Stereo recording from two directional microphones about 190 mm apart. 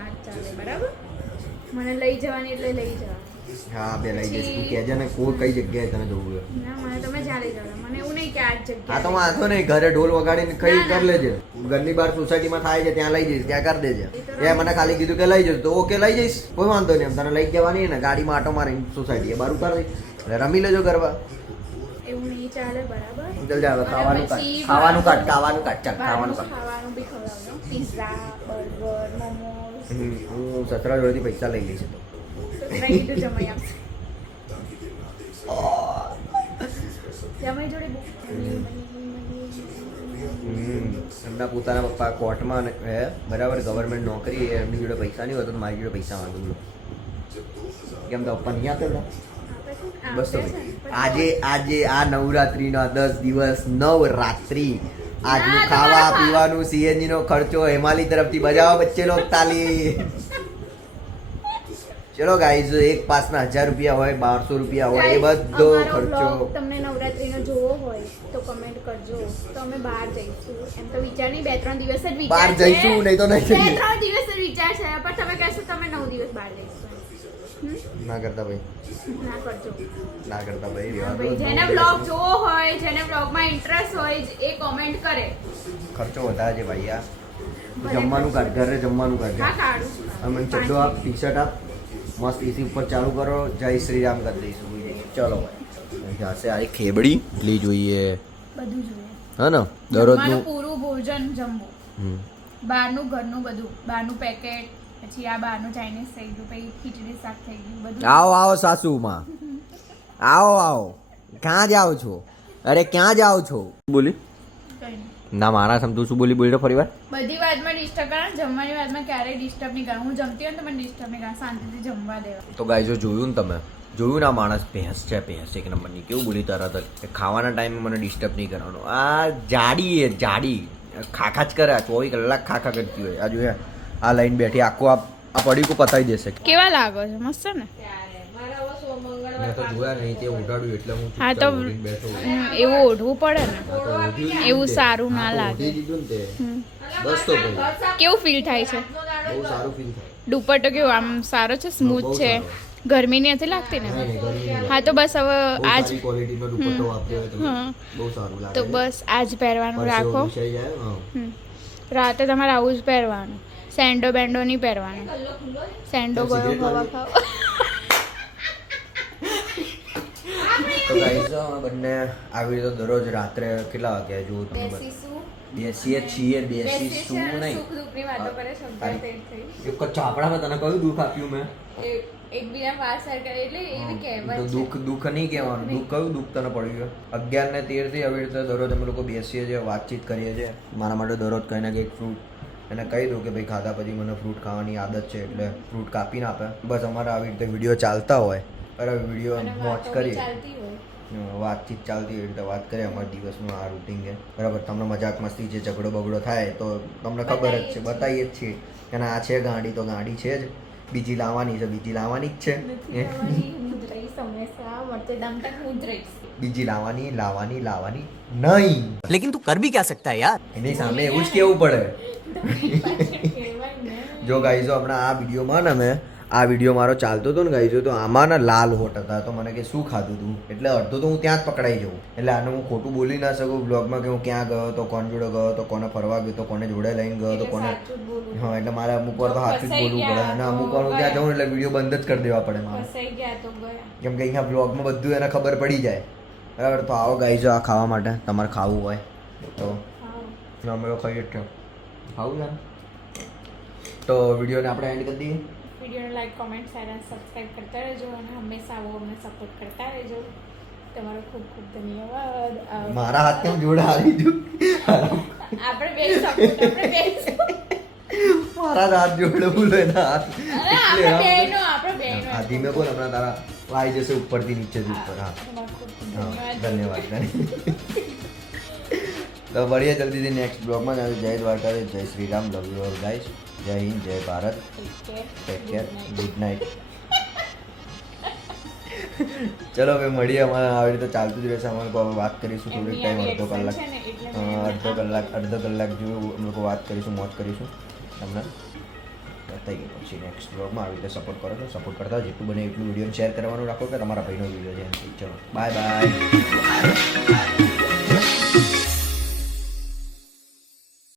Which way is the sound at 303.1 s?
Centre (ahead or behind).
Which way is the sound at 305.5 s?
Centre (ahead or behind).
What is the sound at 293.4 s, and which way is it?
Speech, centre (ahead or behind).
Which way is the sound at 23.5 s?
5° right (ahead or behind).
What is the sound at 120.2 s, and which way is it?
Speech, 5° right (ahead or behind).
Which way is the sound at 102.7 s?
10° right (ahead or behind).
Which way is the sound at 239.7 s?
20° right (ahead or behind).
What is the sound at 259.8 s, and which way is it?
A woman's voice, 25° right (ahead or behind).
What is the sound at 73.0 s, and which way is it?
A man's voice, centre (ahead or behind).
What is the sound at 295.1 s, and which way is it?
Speech, centre (ahead or behind).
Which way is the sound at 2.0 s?
15° right (ahead or behind).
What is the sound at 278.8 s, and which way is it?
A man's voice, centre (ahead or behind).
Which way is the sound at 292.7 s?
20° right (ahead or behind).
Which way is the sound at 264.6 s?
Centre (ahead or behind).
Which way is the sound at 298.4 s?
Centre (ahead or behind).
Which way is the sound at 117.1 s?
10° right (ahead or behind).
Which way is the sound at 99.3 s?
20° left (ahead or behind).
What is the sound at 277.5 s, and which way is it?
Music, centre (ahead or behind).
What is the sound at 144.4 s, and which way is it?
A woman's voice, 5° right (ahead or behind).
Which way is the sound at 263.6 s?
5° right (ahead or behind).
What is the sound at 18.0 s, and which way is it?
A man's voice, centre (ahead or behind).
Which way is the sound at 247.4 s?
15° left (ahead or behind).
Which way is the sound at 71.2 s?
15° right (ahead or behind).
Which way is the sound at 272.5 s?
Centre (ahead or behind).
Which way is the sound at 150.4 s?
5° right (ahead or behind).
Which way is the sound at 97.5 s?
20° left (ahead or behind).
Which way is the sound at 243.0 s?
20° right (ahead or behind).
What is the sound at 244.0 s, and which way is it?
A man's voice, centre (ahead or behind).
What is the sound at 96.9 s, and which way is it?
Speech, centre (ahead or behind).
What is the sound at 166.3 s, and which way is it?
Speech, 35° left (ahead or behind).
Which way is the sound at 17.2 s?
10° right (ahead or behind).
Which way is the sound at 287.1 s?
25° right (ahead or behind).